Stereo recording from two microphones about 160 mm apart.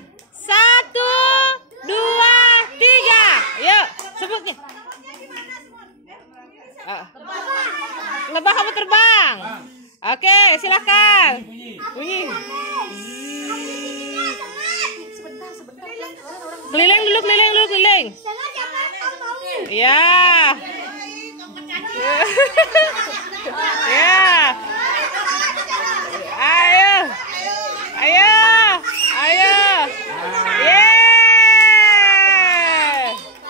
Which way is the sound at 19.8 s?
35° left (ahead or behind).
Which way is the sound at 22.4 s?
20° left (ahead or behind).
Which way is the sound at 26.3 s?
20° left (ahead or behind).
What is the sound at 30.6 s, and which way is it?
Crowd, 20° left (ahead or behind).